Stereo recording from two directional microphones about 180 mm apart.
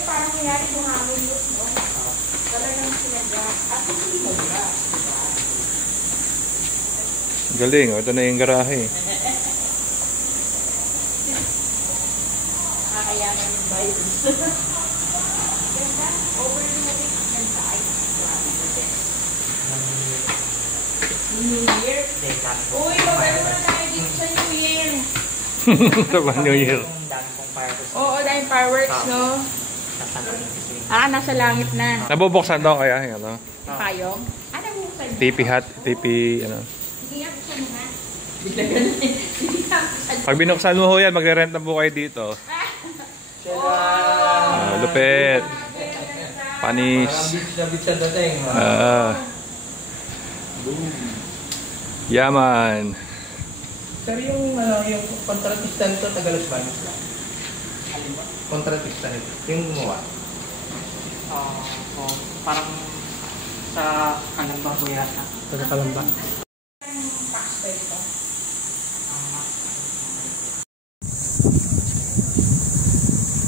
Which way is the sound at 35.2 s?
5° right (ahead or behind).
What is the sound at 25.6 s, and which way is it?
Speech, 5° left (ahead or behind).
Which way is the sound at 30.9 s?
5° right (ahead or behind).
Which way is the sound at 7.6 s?
5° right (ahead or behind).